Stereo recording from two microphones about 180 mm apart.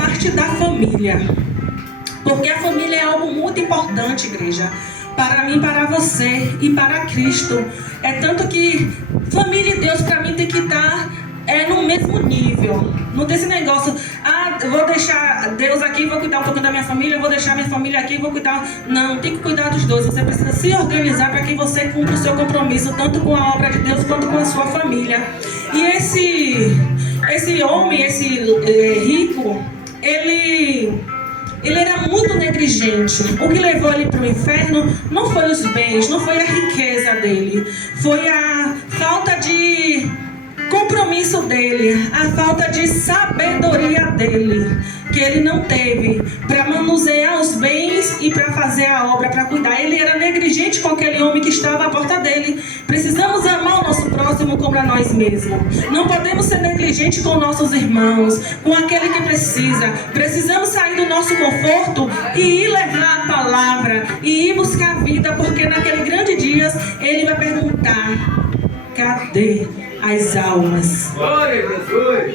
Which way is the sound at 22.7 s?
30° left (ahead or behind).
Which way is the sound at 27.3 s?
25° left (ahead or behind).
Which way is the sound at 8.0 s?
25° left (ahead or behind).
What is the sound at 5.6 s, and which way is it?
A man's voice, 25° left (ahead or behind).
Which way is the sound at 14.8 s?
30° left (ahead or behind).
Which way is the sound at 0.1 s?
25° left (ahead or behind).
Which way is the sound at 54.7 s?
25° left (ahead or behind).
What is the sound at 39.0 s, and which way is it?
Music, 25° left (ahead or behind).